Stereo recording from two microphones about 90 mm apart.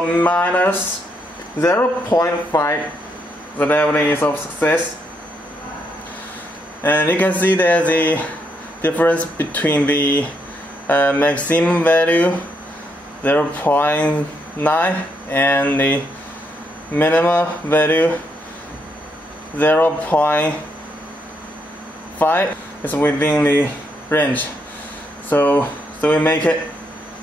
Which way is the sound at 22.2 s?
20° left (ahead or behind).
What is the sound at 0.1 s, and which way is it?
Speech, 20° left (ahead or behind).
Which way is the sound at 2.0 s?
35° left (ahead or behind).